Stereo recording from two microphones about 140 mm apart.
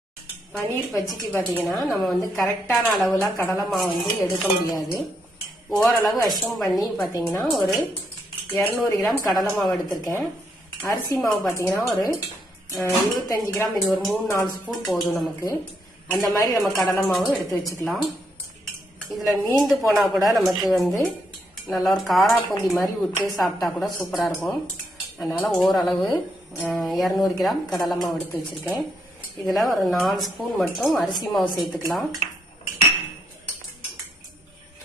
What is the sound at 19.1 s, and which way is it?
Speech, centre (ahead or behind).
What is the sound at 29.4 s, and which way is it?
Speech, centre (ahead or behind).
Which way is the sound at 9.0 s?
Centre (ahead or behind).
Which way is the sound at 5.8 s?
Centre (ahead or behind).